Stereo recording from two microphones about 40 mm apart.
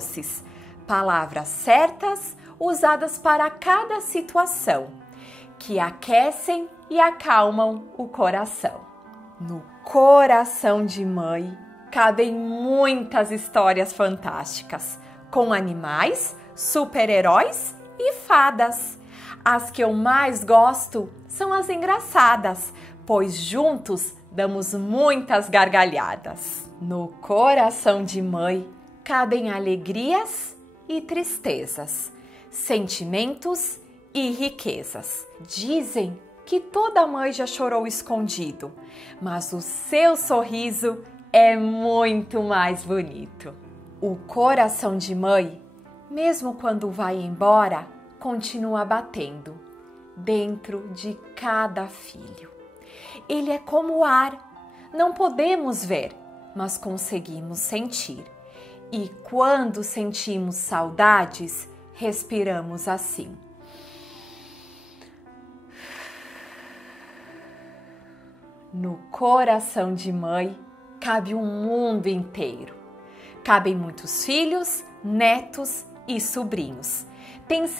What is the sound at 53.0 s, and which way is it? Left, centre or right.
Music, centre.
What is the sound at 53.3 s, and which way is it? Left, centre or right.
A woman's voice, centre.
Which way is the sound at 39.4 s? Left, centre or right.
Centre.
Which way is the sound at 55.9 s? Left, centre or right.
Centre.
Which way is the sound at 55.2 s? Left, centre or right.
Centre.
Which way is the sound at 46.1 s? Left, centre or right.
Centre.